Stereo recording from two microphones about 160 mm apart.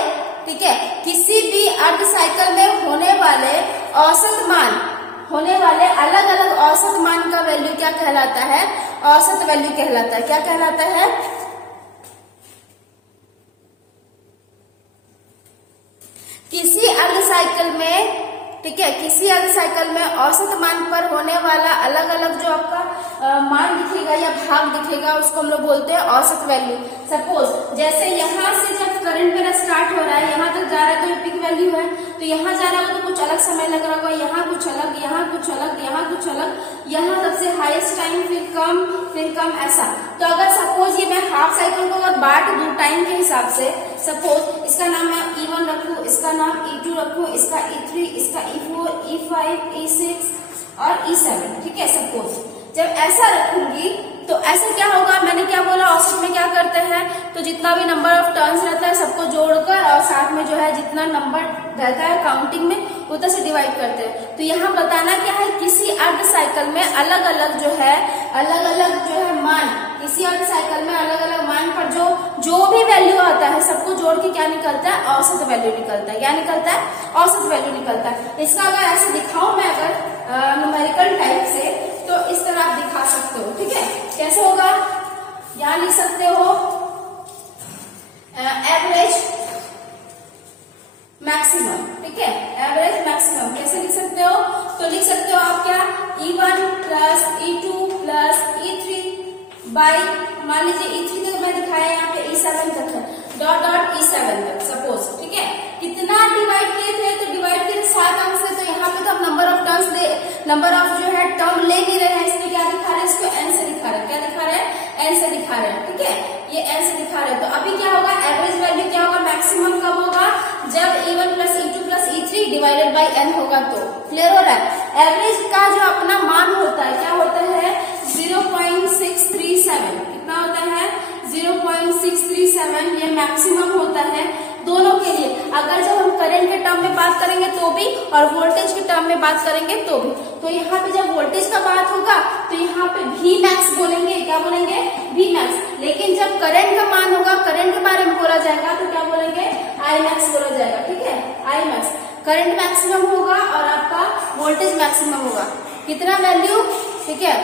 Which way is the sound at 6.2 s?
15° left (ahead or behind).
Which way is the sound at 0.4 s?
20° left (ahead or behind).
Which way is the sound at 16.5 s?
25° left (ahead or behind).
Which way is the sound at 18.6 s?
15° left (ahead or behind).